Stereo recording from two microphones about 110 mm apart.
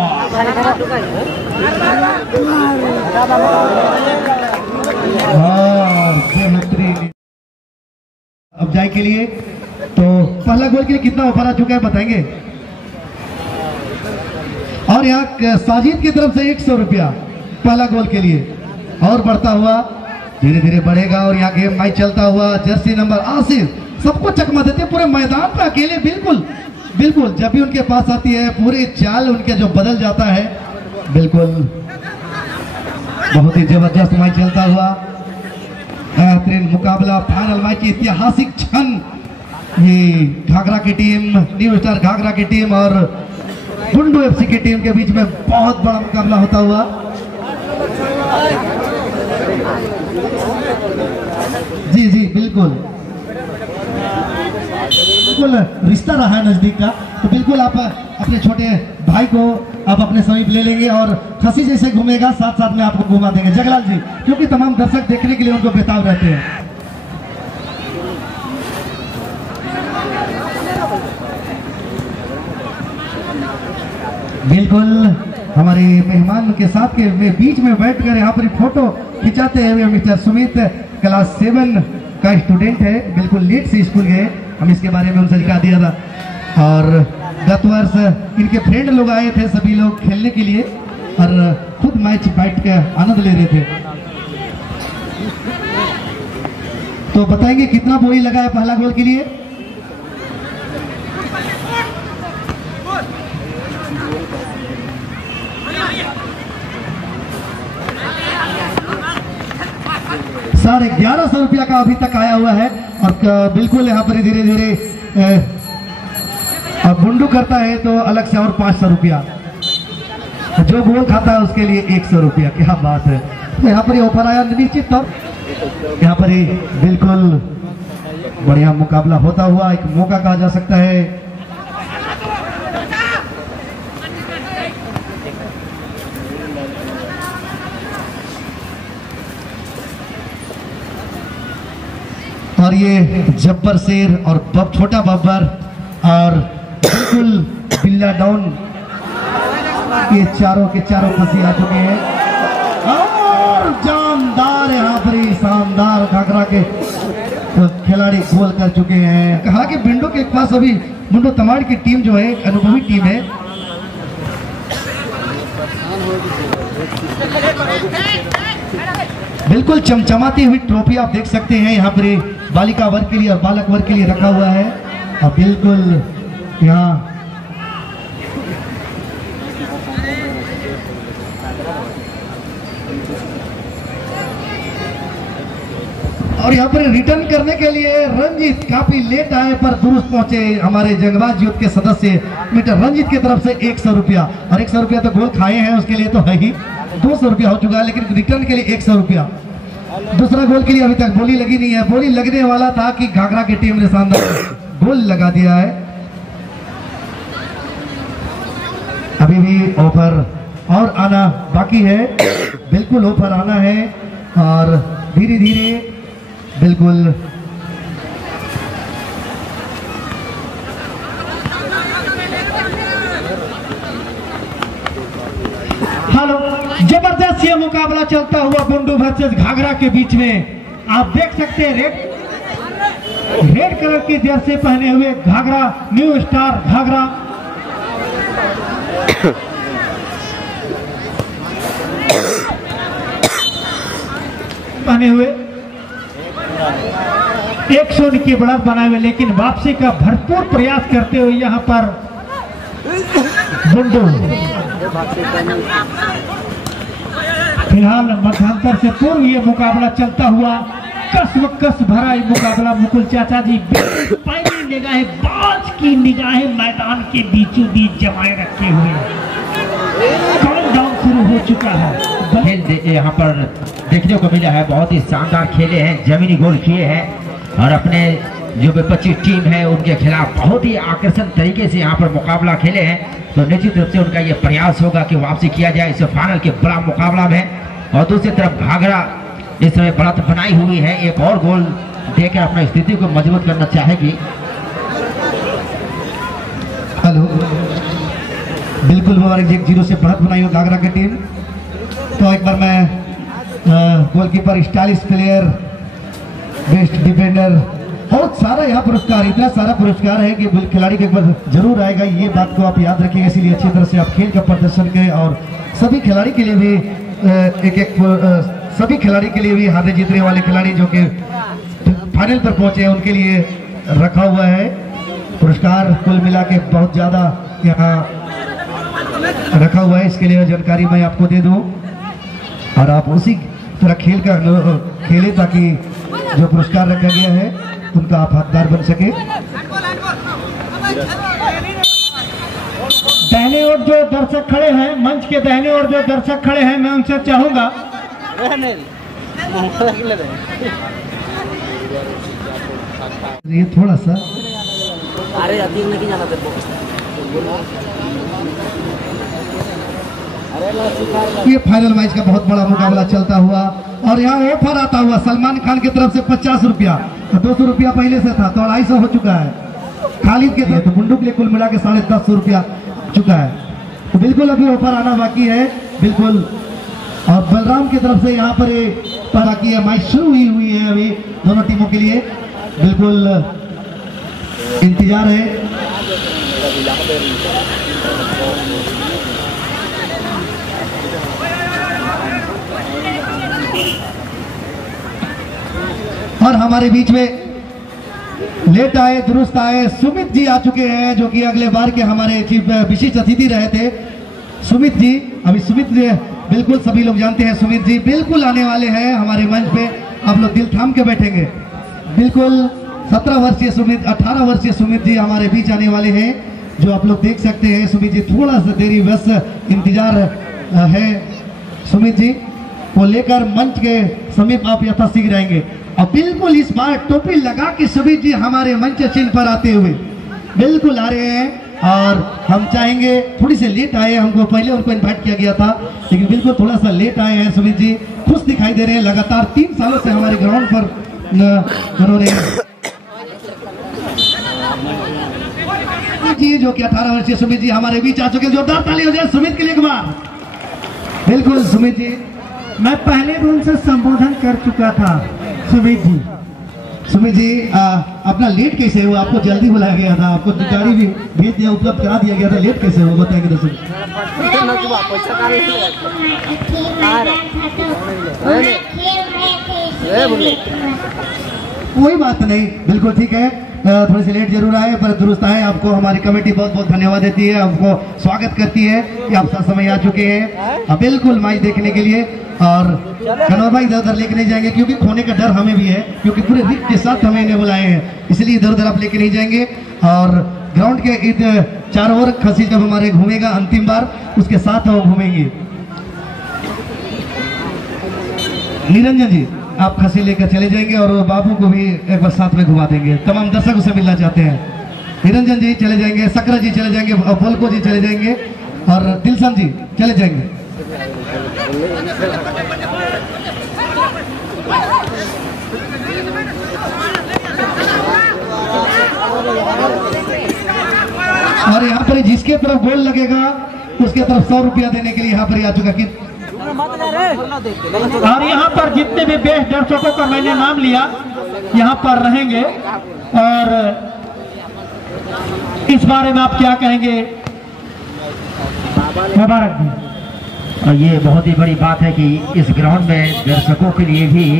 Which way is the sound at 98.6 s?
30° left (ahead or behind).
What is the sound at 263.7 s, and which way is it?
A man's voice, 15° right (ahead or behind).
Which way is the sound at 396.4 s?
5° right (ahead or behind).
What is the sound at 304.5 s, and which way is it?
Speech, 25° left (ahead or behind).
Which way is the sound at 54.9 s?
10° right (ahead or behind).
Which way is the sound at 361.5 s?
5° right (ahead or behind).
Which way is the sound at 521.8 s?
20° left (ahead or behind).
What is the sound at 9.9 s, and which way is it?
A man's voice, 20° left (ahead or behind).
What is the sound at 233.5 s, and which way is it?
A man's voice, 25° left (ahead or behind).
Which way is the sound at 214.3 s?
15° right (ahead or behind).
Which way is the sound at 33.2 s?
Centre (ahead or behind).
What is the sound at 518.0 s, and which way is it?
Chatter, 30° right (ahead or behind).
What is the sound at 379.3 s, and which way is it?
A man's voice, 35° right (ahead or behind).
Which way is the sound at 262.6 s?
15° left (ahead or behind).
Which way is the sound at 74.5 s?
30° right (ahead or behind).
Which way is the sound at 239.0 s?
10° right (ahead or behind).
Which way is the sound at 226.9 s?
25° left (ahead or behind).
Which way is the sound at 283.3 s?
5° right (ahead or behind).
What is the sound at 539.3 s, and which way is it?
Speech, 20° right (ahead or behind).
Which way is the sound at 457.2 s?
35° right (ahead or behind).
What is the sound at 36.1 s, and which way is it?
A man's voice, 65° left (ahead or behind).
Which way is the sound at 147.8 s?
20° right (ahead or behind).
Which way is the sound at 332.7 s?
20° left (ahead or behind).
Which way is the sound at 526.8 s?
20° right (ahead or behind).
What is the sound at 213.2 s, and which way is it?
A man's voice, 20° right (ahead or behind).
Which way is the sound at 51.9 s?
25° right (ahead or behind).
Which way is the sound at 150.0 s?
25° right (ahead or behind).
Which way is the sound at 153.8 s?
25° right (ahead or behind).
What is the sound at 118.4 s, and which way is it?
A man's voice, 15° right (ahead or behind).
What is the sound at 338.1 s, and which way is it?
Speech, 20° left (ahead or behind).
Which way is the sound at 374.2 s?
15° right (ahead or behind).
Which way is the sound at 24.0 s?
10° left (ahead or behind).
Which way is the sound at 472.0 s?
25° right (ahead or behind).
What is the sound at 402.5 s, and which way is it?
A man's voice, 20° left (ahead or behind).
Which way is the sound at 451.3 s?
15° right (ahead or behind).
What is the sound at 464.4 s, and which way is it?
A child's voice, 30° right (ahead or behind).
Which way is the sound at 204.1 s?
15° right (ahead or behind).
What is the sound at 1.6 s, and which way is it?
Speech, 30° right (ahead or behind).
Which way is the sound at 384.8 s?
35° right (ahead or behind).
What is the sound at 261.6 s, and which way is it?
Speech, 15° left (ahead or behind).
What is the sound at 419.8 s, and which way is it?
A man's voice, 20° left (ahead or behind).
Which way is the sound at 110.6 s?
20° right (ahead or behind).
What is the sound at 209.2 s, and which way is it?
A man's voice, 10° right (ahead or behind).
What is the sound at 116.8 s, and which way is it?
A man's voice, 15° right (ahead or behind).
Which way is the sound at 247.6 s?
5° right (ahead or behind).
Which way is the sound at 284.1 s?
Centre (ahead or behind).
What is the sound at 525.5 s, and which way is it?
A man's voice, 30° left (ahead or behind).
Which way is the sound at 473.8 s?
20° right (ahead or behind).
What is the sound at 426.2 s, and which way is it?
A man's voice, 5° left (ahead or behind).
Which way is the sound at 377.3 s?
20° right (ahead or behind).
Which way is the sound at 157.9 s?
25° right (ahead or behind).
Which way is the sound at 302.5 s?
60° left (ahead or behind).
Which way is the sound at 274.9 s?
20° left (ahead or behind).